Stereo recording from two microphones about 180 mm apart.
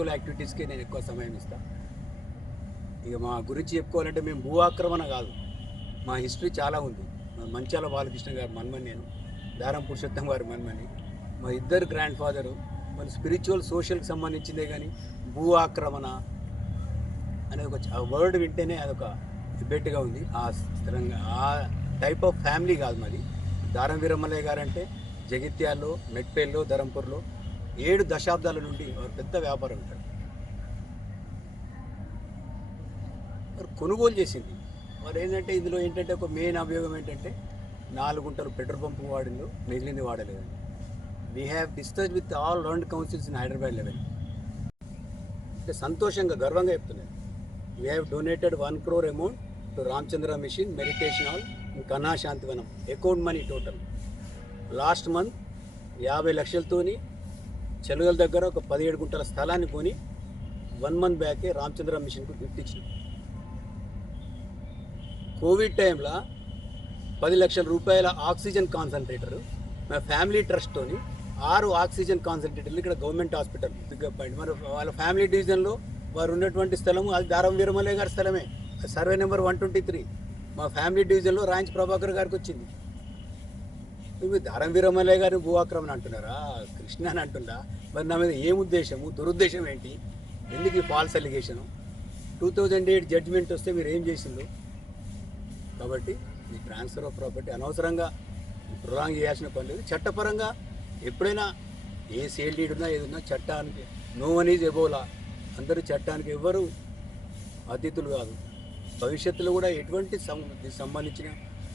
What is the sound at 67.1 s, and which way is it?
Speech, centre (ahead or behind).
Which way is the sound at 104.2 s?
Centre (ahead or behind).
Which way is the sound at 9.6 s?
Centre (ahead or behind).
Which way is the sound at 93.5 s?
Centre (ahead or behind).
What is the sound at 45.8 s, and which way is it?
A man's voice, centre (ahead or behind).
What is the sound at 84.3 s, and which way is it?
Speech, centre (ahead or behind).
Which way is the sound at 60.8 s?
Centre (ahead or behind).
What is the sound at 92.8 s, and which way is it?
Speech, 25° right (ahead or behind).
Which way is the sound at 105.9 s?
20° right (ahead or behind).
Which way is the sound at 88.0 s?
Centre (ahead or behind).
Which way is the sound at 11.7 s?
Centre (ahead or behind).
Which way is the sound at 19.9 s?
Centre (ahead or behind).